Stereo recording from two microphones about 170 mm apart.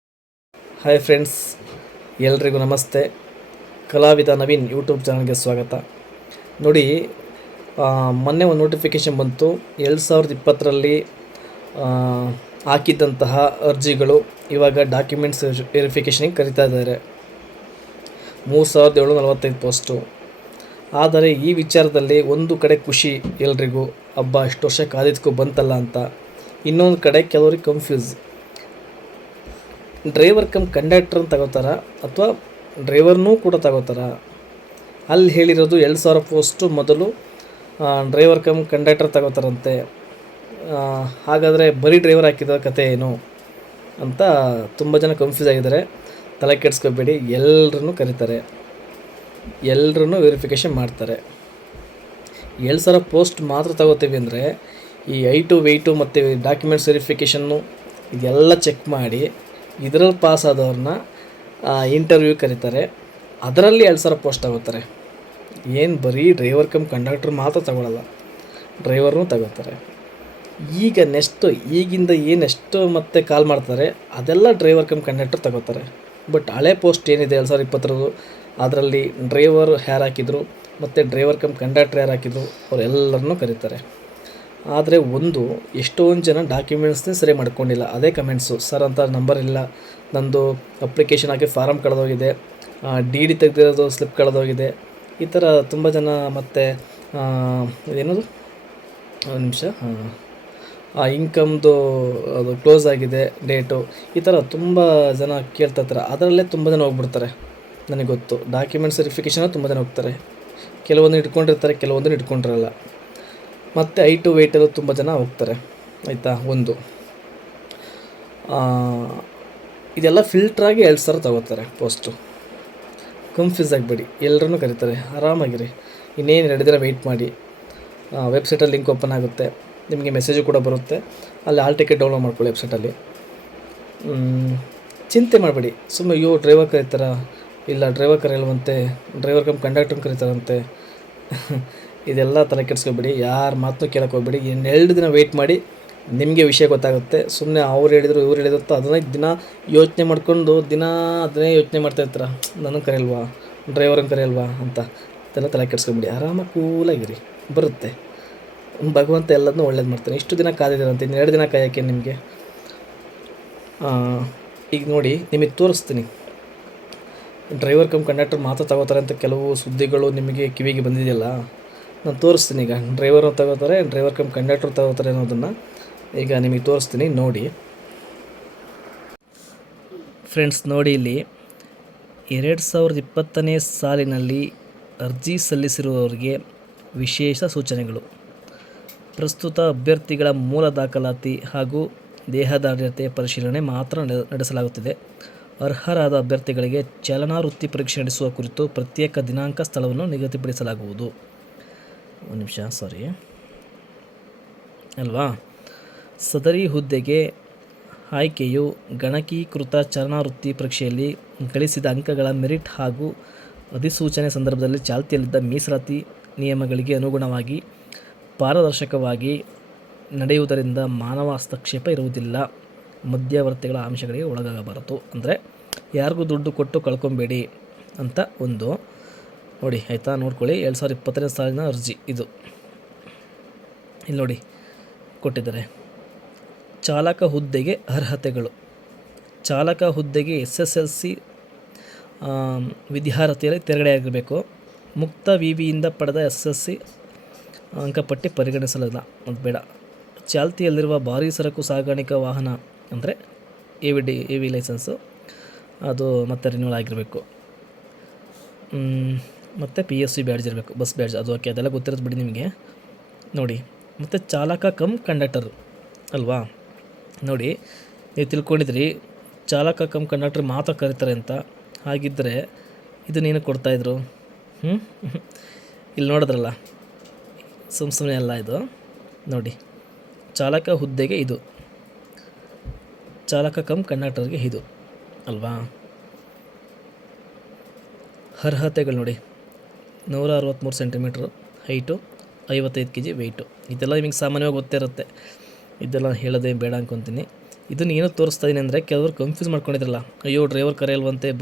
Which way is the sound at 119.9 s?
15° left (ahead or behind).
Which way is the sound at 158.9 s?
20° left (ahead or behind).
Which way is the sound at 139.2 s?
20° left (ahead or behind).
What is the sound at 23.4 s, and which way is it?
Speech, 15° left (ahead or behind).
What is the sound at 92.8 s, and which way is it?
A man's voice, 15° left (ahead or behind).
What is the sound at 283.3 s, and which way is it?
Speech, 5° right (ahead or behind).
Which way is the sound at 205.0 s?
5° right (ahead or behind).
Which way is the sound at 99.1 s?
20° left (ahead or behind).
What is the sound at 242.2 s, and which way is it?
Speech, centre (ahead or behind).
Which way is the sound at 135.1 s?
20° left (ahead or behind).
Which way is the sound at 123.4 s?
20° left (ahead or behind).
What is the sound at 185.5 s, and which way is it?
A man's voice, 5° right (ahead or behind).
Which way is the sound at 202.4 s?
10° right (ahead or behind).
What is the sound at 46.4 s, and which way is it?
Speech, 15° left (ahead or behind).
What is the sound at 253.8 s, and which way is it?
Speech, 5° right (ahead or behind).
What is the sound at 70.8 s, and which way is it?
A man's voice, 15° left (ahead or behind).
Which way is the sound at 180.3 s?
10° right (ahead or behind).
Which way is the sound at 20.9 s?
15° left (ahead or behind).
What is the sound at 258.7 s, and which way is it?
Speech, centre (ahead or behind).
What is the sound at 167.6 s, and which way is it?
Speech, 15° left (ahead or behind).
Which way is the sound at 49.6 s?
15° left (ahead or behind).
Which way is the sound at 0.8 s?
15° left (ahead or behind).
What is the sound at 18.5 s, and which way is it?
Speech, 20° left (ahead or behind).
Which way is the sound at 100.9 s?
20° left (ahead or behind).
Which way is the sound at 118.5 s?
20° left (ahead or behind).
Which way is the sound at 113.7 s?
20° left (ahead or behind).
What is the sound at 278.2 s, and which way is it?
Speech, centre (ahead or behind).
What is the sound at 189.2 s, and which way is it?
A man's voice, 5° right (ahead or behind).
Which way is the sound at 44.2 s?
20° left (ahead or behind).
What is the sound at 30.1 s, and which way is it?
Speech, 15° left (ahead or behind).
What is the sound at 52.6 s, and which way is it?
Speech, 20° left (ahead or behind).